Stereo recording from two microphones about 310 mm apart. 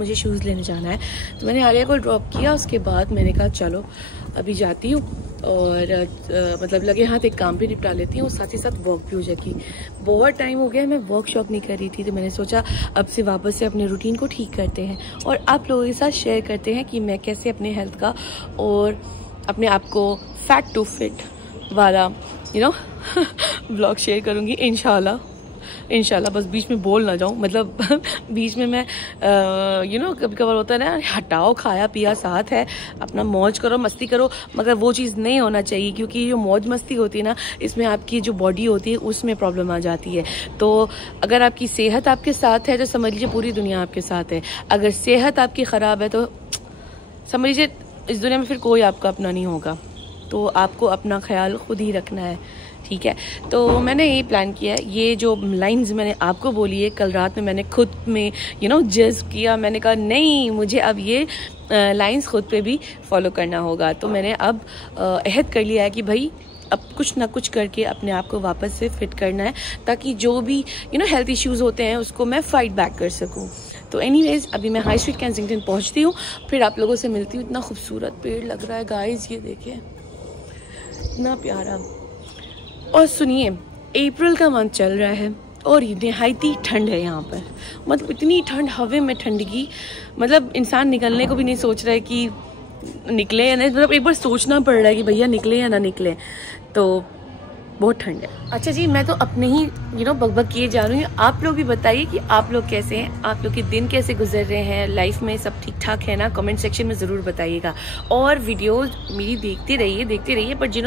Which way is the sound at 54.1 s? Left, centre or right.
Left.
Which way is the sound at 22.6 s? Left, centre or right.
Centre.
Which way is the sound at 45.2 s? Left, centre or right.
Centre.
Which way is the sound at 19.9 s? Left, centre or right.
Left.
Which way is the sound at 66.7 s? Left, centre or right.
Centre.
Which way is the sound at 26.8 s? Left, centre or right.
Left.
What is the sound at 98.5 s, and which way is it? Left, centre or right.
A woman's voice, centre.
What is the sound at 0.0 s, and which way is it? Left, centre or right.
Speech, left.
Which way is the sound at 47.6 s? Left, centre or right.
Left.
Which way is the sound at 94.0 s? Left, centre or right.
Left.